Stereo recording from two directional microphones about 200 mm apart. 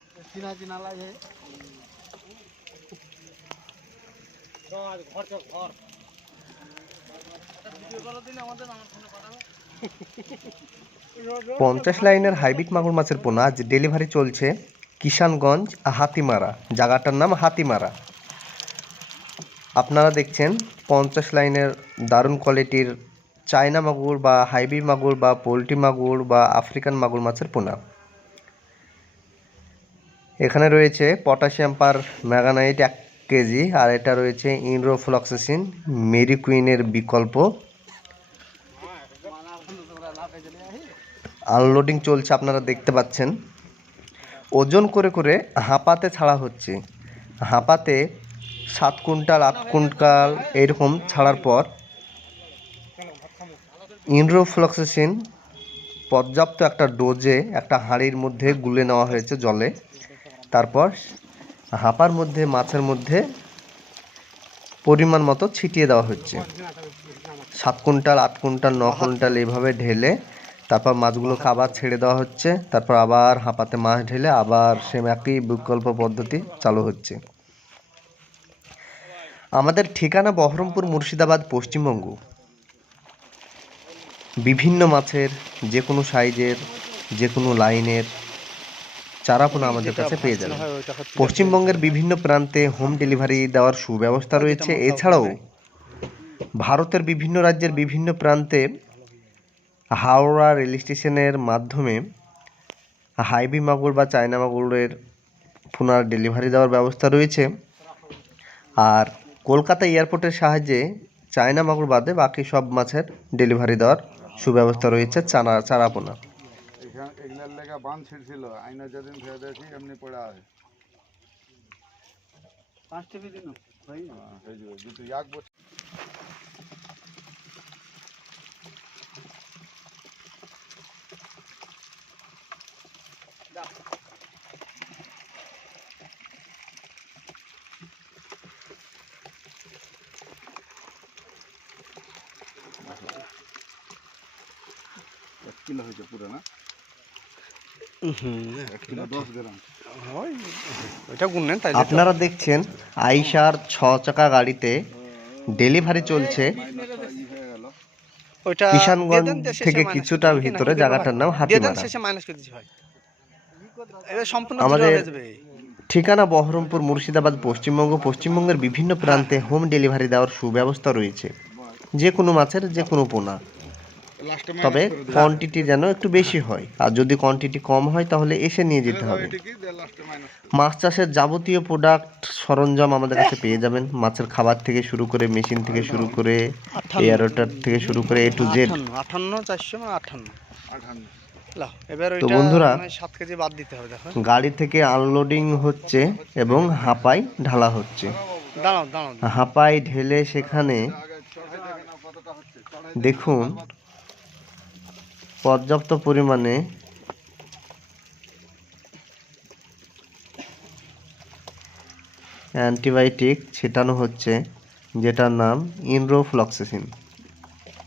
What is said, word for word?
চিনা লাগে ঘর চল ঘর পঞ্চাশ লাইনের হাইব্রিড মাগুর মাছের পোনা আজ ডেলিভারি চলছে কিষানগঞ্জ হাতিমারা, জায়গাটার নাম হাতিমারা। আপনারা দেখছেন পঞ্চাশ লাইনের দারুণ কোয়ালিটির চায়না মাগুর বা হাইব্রিড মাগুর বা পোলট্রি মাগুর বা আফ্রিকান মাগুর মাছের পোনা। এখানে রয়েছে পটাশিয়াম পার ম্যাঙ্গানাইট এক কেজি, আর এটা রয়েছে ইনরোফ্লক্সাসিন মেরিকুইনের বিকল্প। আনলোডিং চলছে, আপনারা দেখতে পাচ্ছেন। ওজন করে করে হাঁপাতে ছাড়া হচ্ছে। হাঁপাতে সাত কুইন্টাল আট কুইন্টাল এরকম ছাড়ার পর ইনরোফ্লক্সাসিন পর্যাপ্ত একটা ডোজে একটা হাঁড়ির মধ্যে গুলে নেওয়া হয়েছে জলে। তারপর হাঁপার মধ্যে মাছের মধ্যে পরিমাণ মতো ছিটিয়ে দেওয়া হচ্ছে। সাত কুইন্টাল আট কুইন্টাল ন কুইন্টাল এইভাবে ঢেলে তারপর মাছগুলোকে আবার ছেড়ে দেওয়া হচ্ছে। তারপর আবার হাঁপাতে মাছ ঢেলে আবার সেম একই বিকল্প পদ্ধতি চালু হচ্ছে। আমাদের ঠিকানা বহরমপুর, মুর্শিদাবাদ, পশ্চিমবঙ্গ। বিভিন্ন মাছের যে কোনো সাইজের যে কোনো লাইনের চারাপোনা আমাদের কাছে পেয়ে যাবেন। পশ্চিমবঙ্গের বিভিন্ন প্রান্তে হোম ডেলিভারি দেওয়ার সুব্যবস্থা রয়েছে। এছাড়াও ভারতের বিভিন্ন রাজ্যের বিভিন্ন প্রান্তে হাওড়া রেল স্টেশনের মাধ্যমে হাইব্রিড মাগুর বা চায়না মাগুরের পোনার ডেলিভারি দেওয়ার ব্যবস্থা রয়েছে। আর কলকাতা এয়ারপোর্টের সাহায্যে চায়না মাগুর বাদে বাকি সব মাছের ডেলিভারি দেওয়ার সুব্যবস্থা রয়েছে চারা চারাপোনা। এক কিলো হয়েছে পুরো না? আপনারা দেখছেন আইসার ছ চাকা গাড়িতে ডেলিভারি চলছে কিষানগঞ্জ থেকে কিছুটা ভিতরে, জায়গাটার নাম হাতিমারা। আমাদের ঠিকানা বহরমপুর, মুর্শিদাবাদ, পশ্চিমবঙ্গ। পশ্চিমবঙ্গের বিভিন্ন প্রান্তে হোম ডেলিভারি দেওয়ার সুব্যবস্থা রয়েছে যে কোনো মাছের যে কোনো পোনা, তবে কোয়ান্টিটি যেন একটু বেশি হয়। আর যদি কোয়ান্টিটি কম হয় তাহলে এসে নিয়ে যেতে হবে। মাছ চাষের যাবতীয় প্রোডাক্ট সরঞ্জাম আমাদের কাছে পেয়ে যাবেন। মাছের খাবার থেকে শুরু করে, মেশিন থেকে শুরু করে, এয়ারোটার থেকে শুরু করে এ টু জেড। আটান্ন চারশো আটান্ন তো বন্ধুরা, সাত কেজি বাদ দিতে হবে। দেখো গাড়ি থেকে আনলোডিং হচ্ছে এবং হাঁপাই ঢালা হচ্ছে। হাঁপাই ঢেলে সেখানে দেখুন পর্যাপ্ত পরিমাণে অ্যান্টিবায়োটিক ছেটানো হচ্ছে, যেটার নাম ইনরোফ্লক্সাসিন।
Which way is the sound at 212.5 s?
10° left (ahead or behind).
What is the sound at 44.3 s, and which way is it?
Speech, 5° left (ahead or behind).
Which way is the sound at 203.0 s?
10° left (ahead or behind).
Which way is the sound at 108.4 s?
10° left (ahead or behind).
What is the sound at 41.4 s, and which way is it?
Speech, 10° left (ahead or behind).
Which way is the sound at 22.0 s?
5° left (ahead or behind).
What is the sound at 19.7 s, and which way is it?
Speech, 10° left (ahead or behind).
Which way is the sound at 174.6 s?
5° left (ahead or behind).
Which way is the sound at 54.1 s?
5° left (ahead or behind).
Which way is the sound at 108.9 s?
5° left (ahead or behind).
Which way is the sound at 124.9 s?
15° right (ahead or behind).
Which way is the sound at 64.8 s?
Centre (ahead or behind).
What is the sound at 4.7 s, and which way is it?
Speech, 50° right (ahead or behind).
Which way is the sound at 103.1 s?
10° left (ahead or behind).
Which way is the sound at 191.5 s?
Centre (ahead or behind).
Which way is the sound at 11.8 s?
10° left (ahead or behind).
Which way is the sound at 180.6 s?
5° left (ahead or behind).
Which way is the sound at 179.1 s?
60° left (ahead or behind).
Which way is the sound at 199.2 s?
10° left (ahead or behind).